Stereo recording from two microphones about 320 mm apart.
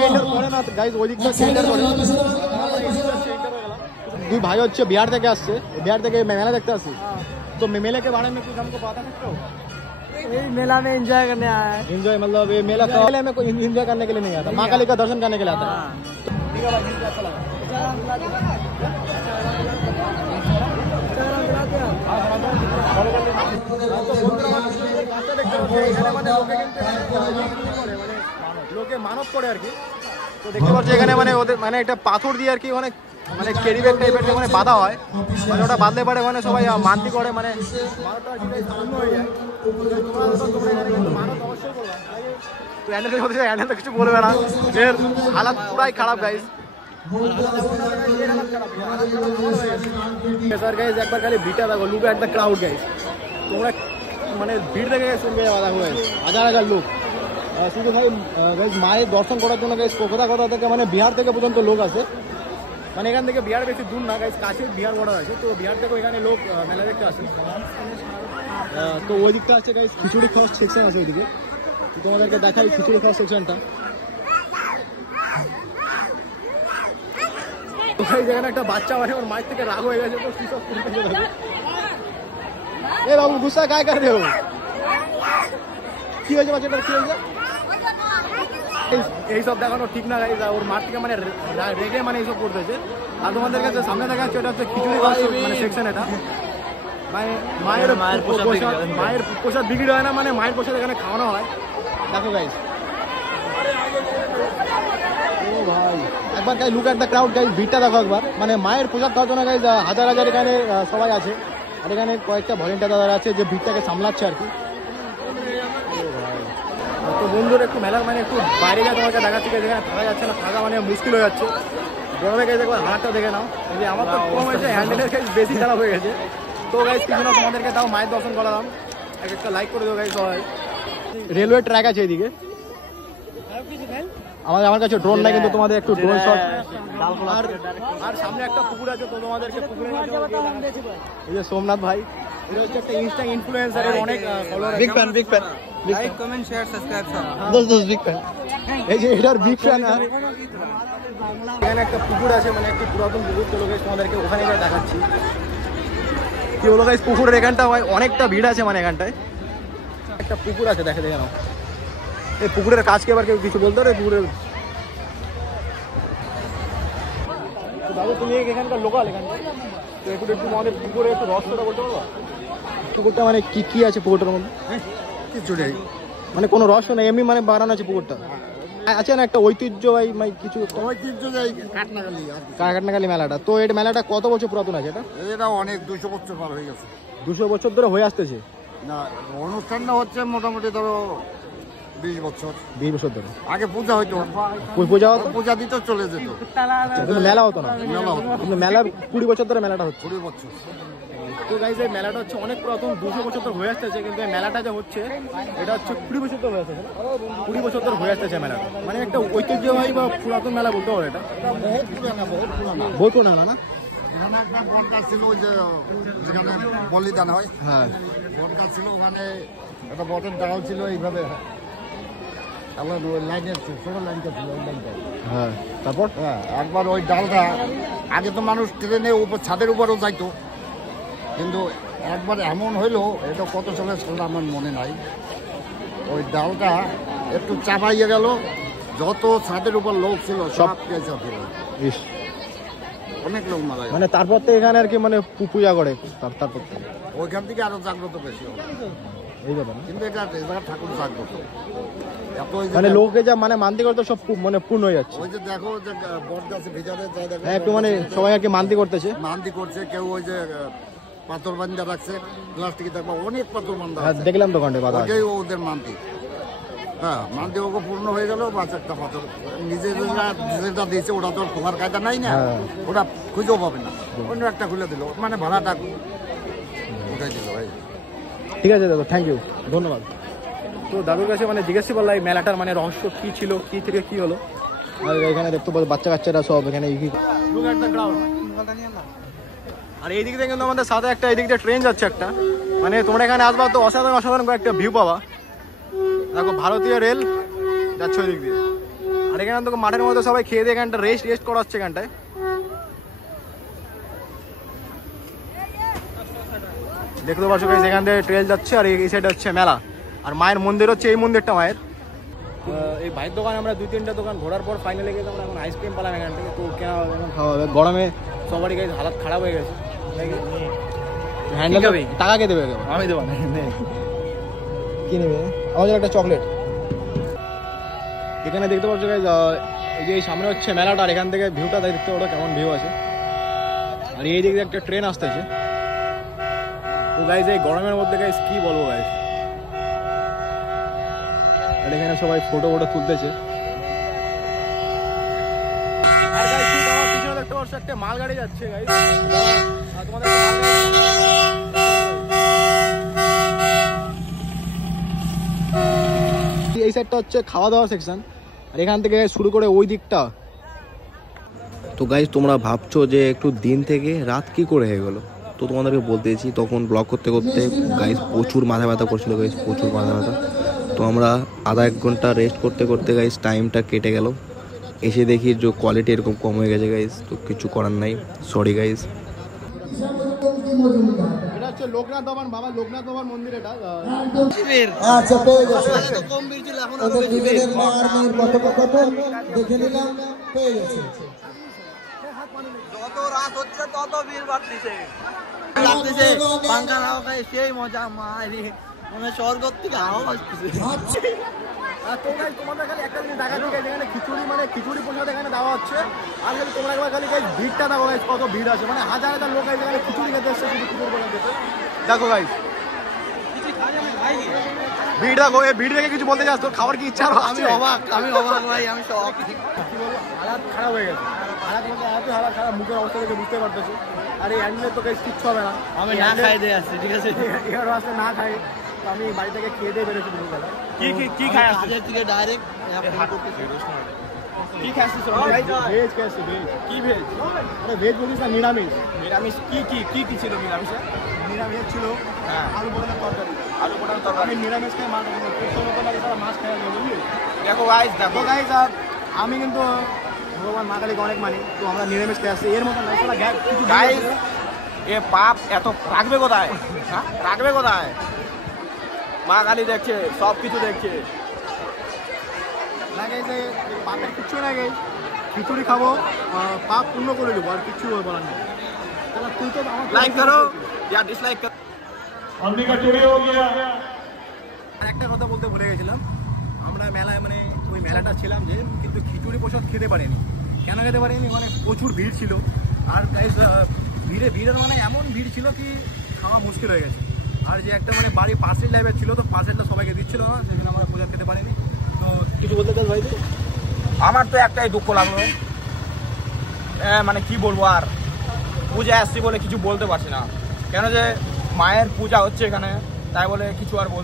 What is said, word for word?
দুই ভাই হচ্ছে বিহার থেকে আসছে, বিহার থেকে মেলা দেখতে আসছি। तो मेले के बारे में कुछ हमको बता सकते हो? यही मेला में एंजॉय करने आया है। एंजॉय मतलब ये मेला का मेले में कोई एंजॉय करने के लिए नहीं आता, माँ काली का दर्शन करने के लिए आता है। अच्छा लगा? লোকে মানত করে আর কি। তো দেখতে পাচ্ছি এখানে মানে ওদের মানে একটা পাথর দিয়ে আর কি অনেক মানে ক্যারি ব্যাগ টাইপের যে মানে বাঁধা হয়, মানে ওটা বাঁধলে পারে মানে সবাই মানতি করে, মানে মানতটা পূর্ণ হয়ে যায়। মানত অবশ্যই করলাম। তো হ্যান্ডেল হতে হ্যান্ডেল তো কিছু বলবে না, এর হালাত পুরাই খারাপ গাইজ। सर गाइस एक बार खाली बीटा देखो, look at the crowd guys. তোমরা মানে ভিড় দেখে শুনবে বাধা হয়ে হাজার হাজার লোক শুধু ভাই গাইস মায়ের দর্শন করার জন্য গাইস কোথা কোথা থেকে মানে বিহার থেকে পর্যন্ত লোক আছে। মানে এখান থেকে বিহার বেশি দূর না গাইস, কাছে বিহার বর্ডার আছে। তো বিহার থেকে এখানে লোক মেলা দেখতে আসে। তো ওই দিকটা আছে গাইস খিচুড়ি খাওয়ার সেকশন আছে ওইদিকে, তোমাদেরকে দেখাই খিচুড়ি খাওয়ার সেকশনটা। যেখানে একটা বাচ্চা মানে ওর মায়ের থেকে রাগ হয়ে গেছে, তো কি সব শুনতে থাকবে। এ বাবু গুসা কায় কর দেও, কি হয়েছে বাচ্চাটার, কি হয়েছে? এইসব দেখানো ঠিক না গাইস, ওর মার থেকে মানে রেগে মানে এইসব করতেছে। আর তোমাদের কাছে সামনে দেখা যাচ্ছে ওটা হচ্ছে খিচুড়ি মানে সেকশন। এটা মানে মায়ের মায়ের প্রসাদ মায়ের প্রসাদ বিক্রি হয় না, মানে মায়ের প্রসাদ এখানে খাওয়ানো হয়। দেখো গাইস, ও ভাই একবার guys look at the crowd guys, ভিড়টা দেখো একবার। মানে মায়ের প্রসাদ খাওয়ার জন্য গাইস হাজার হাজার এখানে সবাই আছে। আর এখানে কয়েকটা ভলেন্টিয়ার দাদা আছে যে ভিড়টাকে সামলাচ্ছে আর কি। তো বন্ধুরা একটু মেলা মানে একটু বাইরে গিয়ে তোমাকে দেখাচ্ছি, যেখানে থাকা যাচ্ছে না, থাকা মানে মুশকিল হয়ে যাচ্ছে। গরমে গেছে একবার হাতটা দেখে নাও, যে আমার তো কম হয়েছে, হ্যান্ডেলের গাইস বেশি খারাপ হয়ে গেছে। তো গাইস কিছু না তোমাদেরকে তাও মায়ের দর্শন করালাম। এক একটা লাইক করে দেবো গাইস সবাই। রেলওয়ে ট্র্যাক আছে এইদিকে, আমাদের আমার কাছে ড্রোন নাই, কিন্তু তোমাদের একটু ড্রোন শট। আর আর সামনে একটা পুকুর আছে, তো তোমাদেরকে পুকুরে এই যে সোমনাথ ভাই, এটা হচ্ছে একটা ইনস্টা ইনফ্লুয়েন্সার, এর অনেক follower, big fan big fan like comment share subscribe সব দোস দোস বিগ ফ্যান। এই যে এটার বিগ ফ্যান। আর এখানে একটা পুকুর আছে, মানে একটা পুরাতন পুকুর, তো গাইস তোমাদেরকে ওখানে গিয়ে দেখাচ্ছি। কি হলো গাইস, পুকুরের এখানটা অনেকটা ভিড় আছে, মানে এখানটায় একটা পুকুর আছে, দেখে দেখে নাও। এই পুকুরের কাজকে এবার কেউ কিছু বলতে পারে? পুকুরের বাবু তুমি এখানকার লোকাল, এখানকার তো একটু একটু আমাদের পুকুরে একটু রহস্যটা বলতে পারবো? পুকুরটা মানে কি কি আছে পুকুরটার মধ্যে? কিছু নেই, মানে কোনো রহস্য নেই, এমনি মানে বানানো আছে পুকুরটা। আছে না একটা ঐতিহ্যবাহী মানে কিছু ঐতিহ্যবাহী কাটনাখালি কাটনাখালি মেলাটা। তো এই মেলাটা কত বছর পুরাতন আছে? এটা এটা অনেক দুশো বছর পার হয়ে গেছে। দুশো বছর ধরে হয়ে আসতেছে না? অনুষ্ঠানটা হচ্ছে মোটামুটি ধরো বিশ বছর বিশ বছর ধরে। আগে পূজা হইতো, পূজা হতো, পূজা দিত চলে যেত, কিন্তু মেলা হতো না। মেলা হতো, কিন্তু মেলা কুড়ি বছর ধরে মেলাটা হচ্ছে। কুড়ি বছর। তো গাইস এই মেলাটা হচ্ছে অনেক পুরাতন, দুশো বছর ধরে হয়ে আসতেছে, কিন্তু এই মেলাটা যে হচ্ছে এটা হচ্ছে কুড়ি বছর ধরে হয়ে আসতেছে। কুড়ি বছর ধরে হয়ে আসতেছে মেলাটা, মানে একটা ঐতিহ্যবাহী বা পুরাতন মেলা বলতে হবে। এটা বহুত পুরানা, বহুত পুরানা, বহুত পুরানা না? এখানে একটা বটগাছ ছিল, ওই যে যেখানে বলিদান হয়, হ্যাঁ বটগাছ ছিল, ওখানে একটা বটের ডাল ছিল, এইভাবে তারপর একবার ওই ডালটা, আগে তো মানুষ ট্রেনে উপর ছাদের উপরও যাইতো, কিন্তু একবার এমন হইলো, এটা কত সালের সালটা আমার মনে নাই, ওই ডালটা একটু চাপাইয়ে গেল, যত ছাদের উপর লোক ছিল সব পেঁচা ছিল, অনেক লোক মারা গেল। মানে তারপর তো এখানে আর কি মানে পূজা করে, তারপর ওইখান থেকে আরো জাগ্রত বেশি হবে এই কথা। কিন্তু এটা ঠাকুর জাগ্রত, মানে লোকে যা মানে মানতি করতে সব মানে পূর্ণ হয়ে যাচ্ছে। ওই যে দেখো যে বট গাছের ভিতরে একটু মানে সবাই আর কি মানতি করতেছে, মানতি করছে কেউ, ওই যে পাথর বান্ধা রাখছে প্লাস্টিকে দেখবা অনেক পাথর বান্ধা আছে দেখলাম তো ঘন্টে বাধা ওটাই ওদের মানতি হ্যাঁ মানতি ওকে পূর্ণ হয়ে গেল বাস একটা পাথর নিজেরা যেটা দিয়েছে ওটা তো খোলার কায়দা নাই না ওটা খুঁজেও পাবে না অন্য একটা খুলে দিল মানে ভাড়াটা উঠাই দিল ভাই ঠিক আছে দাদা থ্যাংক ইউ ধন্যবাদ তো দাদুর কাছে মানে জিজ্ঞাসা করলাম এই মেলাটার মানে রহস্য কী ছিল কী থেকে কী হলো আর এখানে দেখতে পাবো বাচ্চা কাচ্চারা সব এখানে আর এই দিক থেকে কিন্তু আমাদের সাথে একটা এদিক দিয়ে ট্রেন যাচ্ছে একটা মানে তোমরা এখানে আসবা তো অসাধারণ অসাধারণ করে একটা ভিউ পাবা দেখো ভারতীয় রেল যাচ্ছে ওই দিক দিয়ে আর এখানে তো মাঠের মধ্যে সবাই খেয়ে দিয়ে এখানটা রেস্ট রেস্ট করা হচ্ছে এখানটায় দেখতে পাচ্ছ এখান থেকে ট্রেন যাচ্ছে আর এই সাইডে হচ্ছে মেলা আর মায়ের মন্দির হচ্ছে এই মন্দিরটা মায়ের এই ভাইয়ের দোকান আমরা দুই তিনটা দোকান ঘোরার পর ফাইনালি গেছে আমরা এখন আইসক্রিম পেলাম এখান থেকে তো কেনা খাওয়া হবে গরমে সবারই গায়ে হালাত খারাপ হয়ে গেছে হ্যান্ডেল টাকা কে দেবে আমি দেবো না কি নেবে আমাদের একটা চকলেট এখানে দেখতে পাচ্ছ এই যে এই সামনে হচ্ছে মেলাটা আর এখান থেকে ভিউটা দেখতে পারো কেমন ভিউ আছে আর এই দিক দিয়ে একটা ট্রেন আসতেছে তো গাইজ এই গরমের মধ্যে গাইজ কি বলবো গাইজ আর এখানে সবাই ফটো ফটো তুলতেছে আর গাইজ ঠিক আমার পিছনে দেখতে পাচ্ছ একটা মালগাড়ি যাচ্ছে গাইজ আর তোমাদের এই সাইডটা হচ্ছে খাওয়া দাওয়া সেকশন আর এখান থেকে শুরু করে ওই দিকটা তো গাইজ তোমরা ভাবছো যে একটু দিন থেকে রাত কি করে হয়ে গেলো তো তোমাদেরকে বলতেছি তখন ব্লগ করতে করতে গাইজ প্রচুর মাথা ব্যথা করছিল গাইজ প্রচুর মাথা ব্যথা তো আমরা আধা এক ঘন্টা রেস্ট করতে করতে গাইজ টাইমটা কেটে গেল এসে দেখি যে কোয়ালিটি এরকম কম হয়ে গেছে গাইজ তো কিছু করার নাই সরি গাইজ এটা হচ্ছে লোকনাথ বাবার বাবা লোকনাথ বাবার মন্দির এটা আচ্ছা পেয়ে গেছে তো কম ভিড় ছিল এখন আর বেশি ভিড় মার মার কত কত দেখে নিলাম পেয়ে গেছে যত রাত হচ্ছে তত ভিড় বাড়তিছে লাগতেছে পাঙ্খা হাওয়া খায় সেই মজা মারি মনে স্বর্গ থেকে হাওয়া আসছে আর তো গাইস তোমাদের খালি একটা জিনিস দেখাচ্ছি গাইস এখানে খিচুড়ি মানে খিচুড়ি প্রসাদ এখানে দেওয়া হচ্ছে আর যদি তোমরা একবার খালি গাইস ভিড়টা দেখো গাইস কত ভিড় আছে মানে হাজার হাজার লোক গাইস এখানে খিচুড়ি খেতে এসেছে শুধু খিচুড়ি প্রসাদ খেতে দেখো গাইস ভিড় দেখো এই ভিড় দেখে কিছু বলতে চাস তোর খাবার কি ইচ্ছা আমি অবাক আমি অবাক ভাই আমি সব কি বলবো হালাত খারাপ হয়ে গেছে হালাত মানে এত হালাত খারাপ মুখের অবস্থা দেখে বুঝতে পারতেছো আর এই হ্যান্ডেল তো গাইস কিচ্ছু হবে না আমি না খাই দিয়ে আসছি ঠিক আছে এর রাস্তা না খাই তো আমি বাড়ি থেকে খেয়ে দিয়ে বেরোচ্ছি দুপুরবেলা কি কি কি খাই আসছি হাজার থেকে ডাইরেক্ট কি খাইছিস ভেজ খাইছি ভেজ কি ভেজ আরে ভেজ বলিস না নিরামিষ নিরামিষ কি কি কি কি ছিল নিরামিষে নিরামিষ ছিল হ্যাঁ আলু পটলের তরকারি আলু পটলের তরকারি আমি নিরামিষ খাই মাছ মাছ খাই বুঝলি দেখো গাইস দেখো গাইস আর আমি কিন্তু ভগবান মা কালীকে অনেক মানি তো আমরা নিরামিষ খেয়ে আসছি এর মতো গাইস এ পাপ এত রাখবে কোথায় হ্যাঁ রাখবে কোথায় মা কালী দেখছে সব কিছু দেখছে না গাইস পাপের কিচ্ছু না গাইস খিচুড়ি খাবো পাপ পূর্ণ করে দেবো আর কিচ্ছু বলার নেই তাহলে তুই তো লাইক করো या डिसलाइक कर हमने का चोरी हो गया একটা কথা বলতে ভুলে গেছিলাম আমরা মেলায় মানে ওই মেলাটা ছিলাম যে কিন্তু খিচুড়ি প্রসাদ খেতে পারিনি কেন খেতে পারিনি মানে প্রচুর ভিড় ছিল আর গাইস ভিড়ে ভিড়ের মানে এমন ভিড় ছিল কি খাওয়া মুশকিল হয়ে গেছে আর যে একটা মানে বাড়ি পার্সেল লাইভে ছিল তো পার্সেলটা সবাইকে দিচ্ছিল না সেই জন্য আমরা প্রসাদ খেতে পারিনি তো কিছু বলতে চাস ভাই আমার তো একটাই দুঃখ লাগলো মানে কি বলবো আর পূজা আসছি বলে কিছু বলতে পারছি না কেন যে মায়ের পূজা হচ্ছে এখানে তাই বলে কিছু আর বল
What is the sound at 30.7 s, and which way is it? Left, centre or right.
A man's voice, centre.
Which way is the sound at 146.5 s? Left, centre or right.
Centre.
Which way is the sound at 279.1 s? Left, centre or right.
Centre.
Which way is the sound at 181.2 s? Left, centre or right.
Centre.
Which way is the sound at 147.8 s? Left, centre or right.
Centre.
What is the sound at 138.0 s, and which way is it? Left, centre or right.
A man's voice, centre.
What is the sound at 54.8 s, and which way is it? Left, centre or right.
Speech, centre.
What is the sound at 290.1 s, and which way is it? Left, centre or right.
Speech, centre.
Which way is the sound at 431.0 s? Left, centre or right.
Left.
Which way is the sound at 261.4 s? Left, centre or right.
Centre.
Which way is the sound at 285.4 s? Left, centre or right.
Centre.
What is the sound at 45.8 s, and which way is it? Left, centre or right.
Speech, centre.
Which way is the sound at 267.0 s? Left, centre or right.
Centre.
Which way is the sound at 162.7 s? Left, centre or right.
Centre.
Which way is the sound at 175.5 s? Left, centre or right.
Centre.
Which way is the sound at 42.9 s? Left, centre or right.
Centre.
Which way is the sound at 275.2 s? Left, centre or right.
Centre.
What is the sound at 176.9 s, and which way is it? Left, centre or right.
A man's voice, left.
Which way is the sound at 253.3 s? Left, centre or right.
Left.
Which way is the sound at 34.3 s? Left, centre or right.
Centre.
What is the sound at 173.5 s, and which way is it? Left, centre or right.
Speech, centre.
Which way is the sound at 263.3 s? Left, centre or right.
Centre.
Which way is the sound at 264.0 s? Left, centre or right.
Centre.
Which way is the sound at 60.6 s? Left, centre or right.
Centre.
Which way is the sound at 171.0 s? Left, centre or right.
Centre.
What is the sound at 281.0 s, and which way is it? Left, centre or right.
Speech, centre.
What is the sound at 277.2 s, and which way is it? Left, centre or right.
Speech, centre.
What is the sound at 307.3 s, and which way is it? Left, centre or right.
Speech, centre.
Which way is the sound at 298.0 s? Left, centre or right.
Centre.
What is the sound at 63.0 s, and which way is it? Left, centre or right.
Speech, centre.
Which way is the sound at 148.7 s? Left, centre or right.
Centre.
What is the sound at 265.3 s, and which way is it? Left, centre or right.
Speech, centre.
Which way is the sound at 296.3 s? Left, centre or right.
Centre.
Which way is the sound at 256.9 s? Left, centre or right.
Centre.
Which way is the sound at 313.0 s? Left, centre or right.
Centre.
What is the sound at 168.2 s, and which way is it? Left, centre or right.
Speech, centre.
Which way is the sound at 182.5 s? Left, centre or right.
Centre.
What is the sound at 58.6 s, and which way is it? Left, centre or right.
Speech, centre.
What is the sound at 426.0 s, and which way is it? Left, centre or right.
Speech, left.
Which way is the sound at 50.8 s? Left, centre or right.
Centre.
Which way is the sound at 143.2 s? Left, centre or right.
Centre.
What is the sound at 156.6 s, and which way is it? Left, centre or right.
A man's voice, centre.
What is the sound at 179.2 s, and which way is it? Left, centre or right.
A man's voice, left.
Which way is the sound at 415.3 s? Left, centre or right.
Centre.